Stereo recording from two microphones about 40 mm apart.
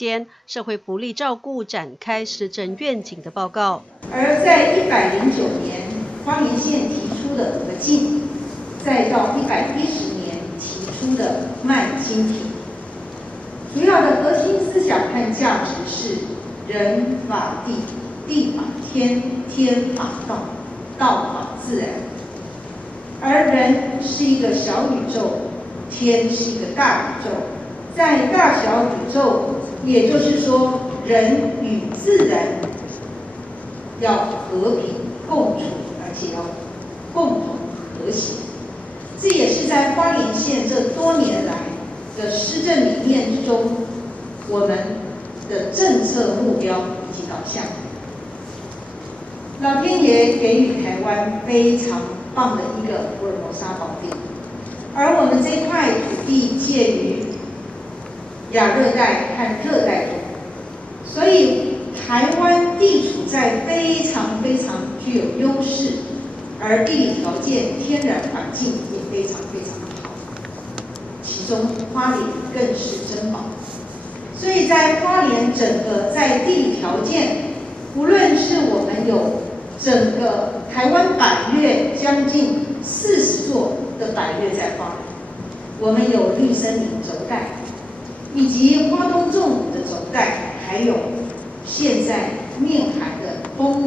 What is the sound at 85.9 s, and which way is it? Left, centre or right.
A woman's voice, left.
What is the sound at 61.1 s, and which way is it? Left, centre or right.
A woman's voice, left.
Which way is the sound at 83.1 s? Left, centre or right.
Left.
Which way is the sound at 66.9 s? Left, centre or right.
Left.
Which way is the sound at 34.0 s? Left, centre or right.
Left.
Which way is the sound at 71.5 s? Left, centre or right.
Left.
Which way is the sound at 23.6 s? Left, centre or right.
Left.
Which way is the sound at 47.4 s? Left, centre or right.
Left.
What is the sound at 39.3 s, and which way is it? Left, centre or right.
A woman's voice, left.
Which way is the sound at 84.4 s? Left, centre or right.
Left.